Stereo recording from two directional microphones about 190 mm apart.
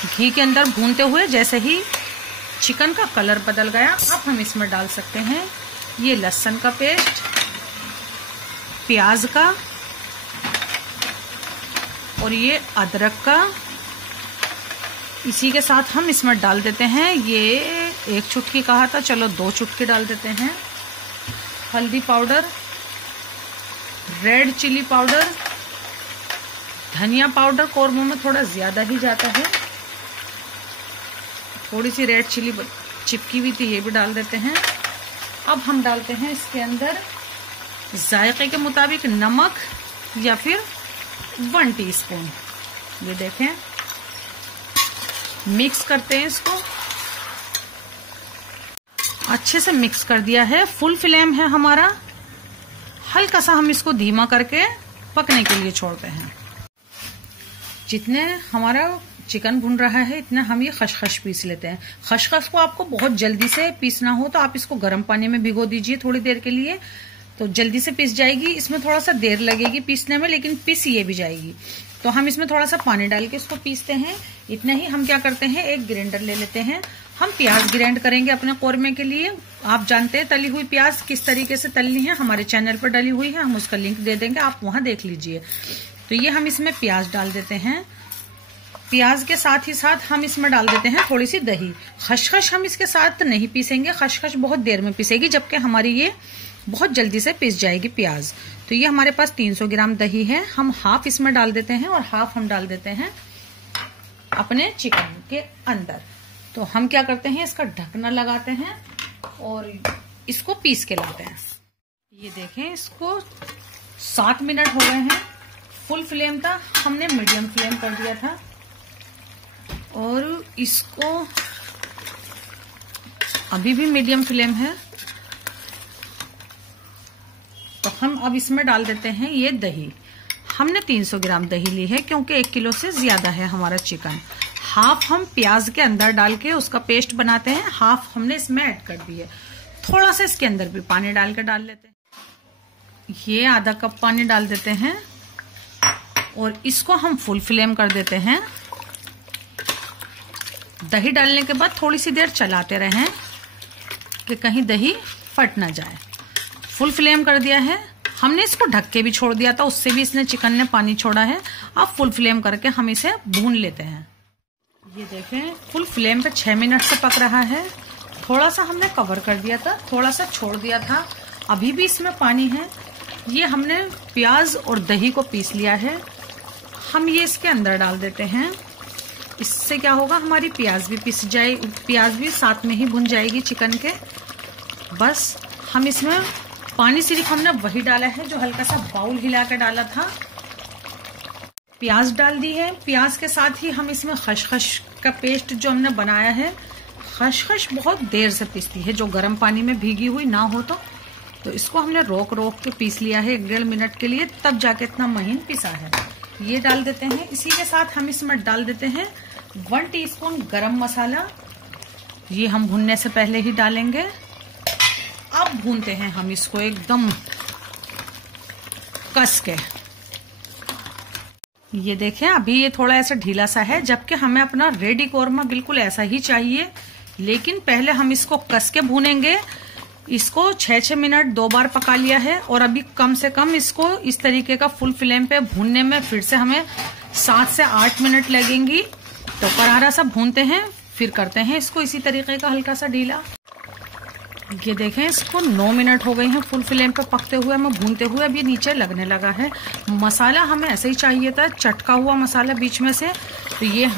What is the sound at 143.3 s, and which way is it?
Stir, 45° right (ahead or behind).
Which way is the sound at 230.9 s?
40° right (ahead or behind).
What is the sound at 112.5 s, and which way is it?
A woman's voice, 45° right (ahead or behind).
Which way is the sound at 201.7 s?
45° right (ahead or behind).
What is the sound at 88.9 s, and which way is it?
Speech, 55° right (ahead or behind).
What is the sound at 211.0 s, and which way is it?
Speech, 40° right (ahead or behind).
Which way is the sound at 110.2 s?
55° right (ahead or behind).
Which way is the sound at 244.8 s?
45° right (ahead or behind).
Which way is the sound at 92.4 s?
50° right (ahead or behind).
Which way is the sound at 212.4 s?
45° right (ahead or behind).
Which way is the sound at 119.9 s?
50° right (ahead or behind).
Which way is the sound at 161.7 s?
45° right (ahead or behind).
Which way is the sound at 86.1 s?
55° right (ahead or behind).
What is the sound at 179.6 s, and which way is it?
Speech, 45° right (ahead or behind).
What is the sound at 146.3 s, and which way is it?
Stir, 45° right (ahead or behind).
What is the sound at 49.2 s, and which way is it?
A woman's voice, 45° right (ahead or behind).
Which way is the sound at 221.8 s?
40° right (ahead or behind).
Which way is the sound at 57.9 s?
50° right (ahead or behind).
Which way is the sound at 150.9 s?
45° right (ahead or behind).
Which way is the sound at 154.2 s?
45° right (ahead or behind).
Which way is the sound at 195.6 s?
45° right (ahead or behind).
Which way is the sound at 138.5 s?
45° right (ahead or behind).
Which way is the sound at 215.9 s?
50° right (ahead or behind).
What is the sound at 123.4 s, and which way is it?
Speech, 45° right (ahead or behind).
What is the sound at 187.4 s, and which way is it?
Speech, 45° right (ahead or behind).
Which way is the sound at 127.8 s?
40° right (ahead or behind).